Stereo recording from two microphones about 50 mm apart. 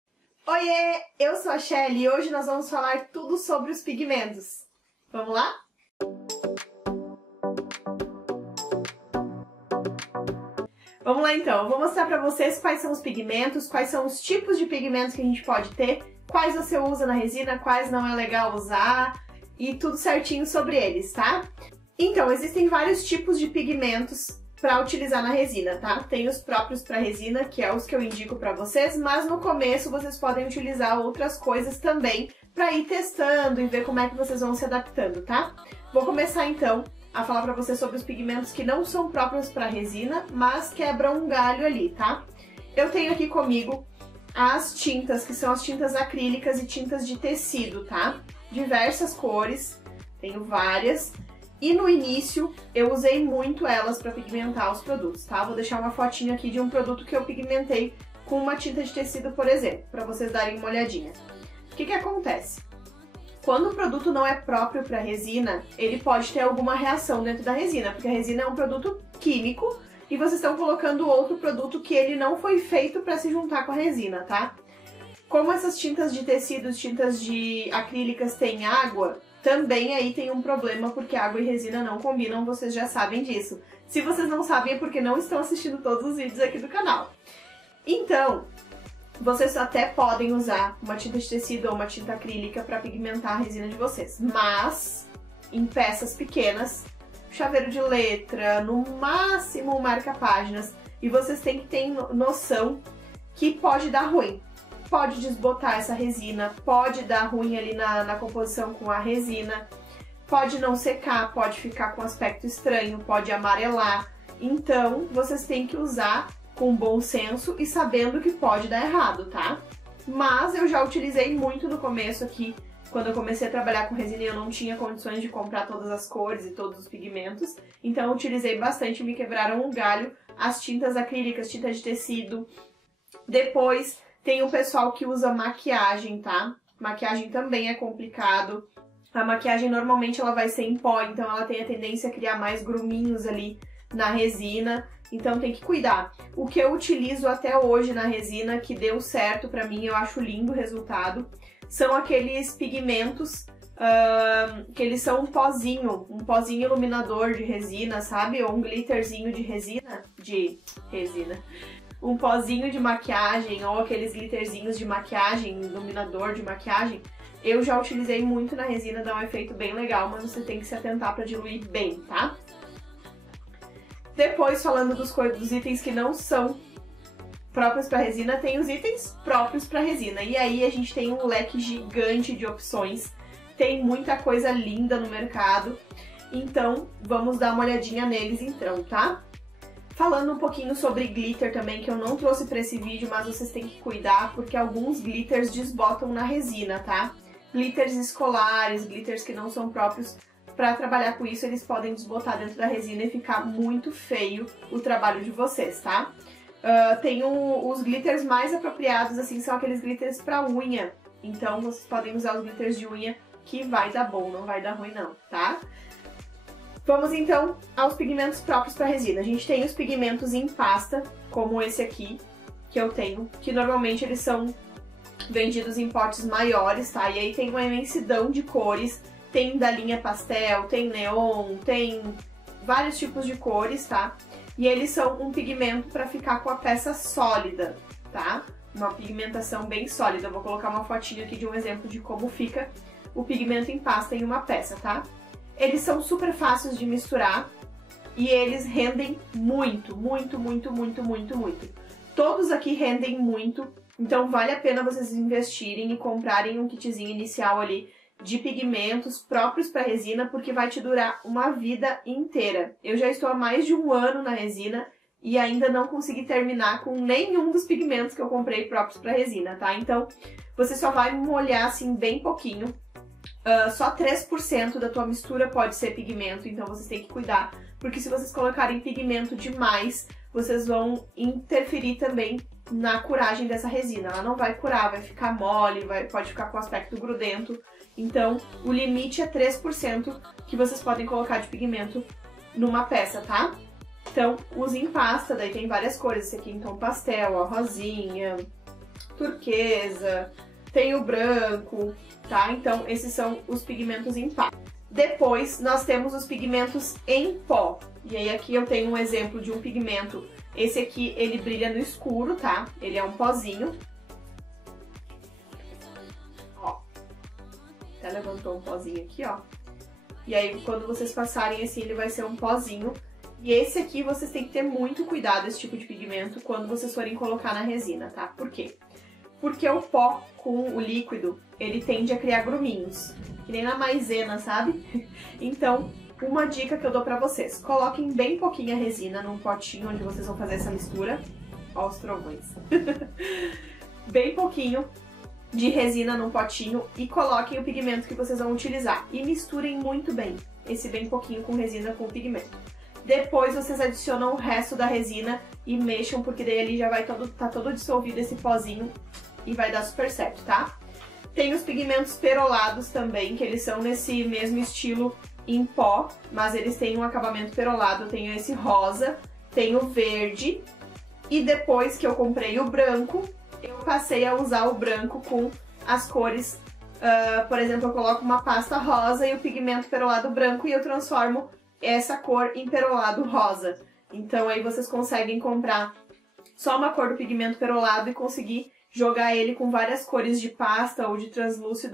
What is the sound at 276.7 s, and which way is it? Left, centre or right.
A woman's voice, centre.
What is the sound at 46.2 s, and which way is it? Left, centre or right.
A woman's voice, centre.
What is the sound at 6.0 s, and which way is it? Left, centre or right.
Music, left.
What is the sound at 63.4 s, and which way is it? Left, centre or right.
A woman's voice, centre.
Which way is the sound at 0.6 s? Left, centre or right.
Centre.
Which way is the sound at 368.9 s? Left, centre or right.
Centre.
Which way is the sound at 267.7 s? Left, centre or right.
Centre.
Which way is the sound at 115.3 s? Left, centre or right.
Centre.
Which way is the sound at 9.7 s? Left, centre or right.
Left.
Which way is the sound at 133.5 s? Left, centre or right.
Centre.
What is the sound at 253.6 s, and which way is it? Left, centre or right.
Music, centre.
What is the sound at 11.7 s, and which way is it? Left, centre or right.
A woman's voice, centre.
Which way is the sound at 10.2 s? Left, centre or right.
Left.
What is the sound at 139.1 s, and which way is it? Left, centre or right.
A woman's voice, centre.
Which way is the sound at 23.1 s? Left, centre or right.
Centre.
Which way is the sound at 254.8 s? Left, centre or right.
Centre.